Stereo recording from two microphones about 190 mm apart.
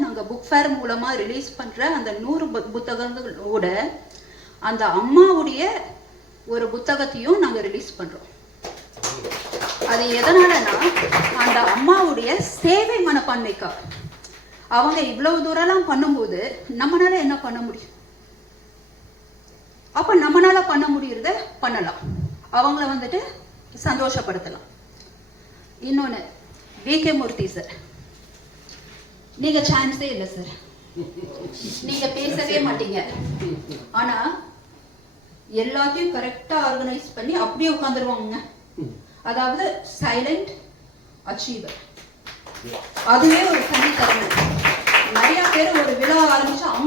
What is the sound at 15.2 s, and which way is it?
A woman's voice, 15° left (ahead or behind).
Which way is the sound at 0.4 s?
5° right (ahead or behind).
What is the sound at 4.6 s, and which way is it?
A woman's voice, 5° right (ahead or behind).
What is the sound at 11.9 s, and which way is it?
A woman's voice, 10° left (ahead or behind).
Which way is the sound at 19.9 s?
15° left (ahead or behind).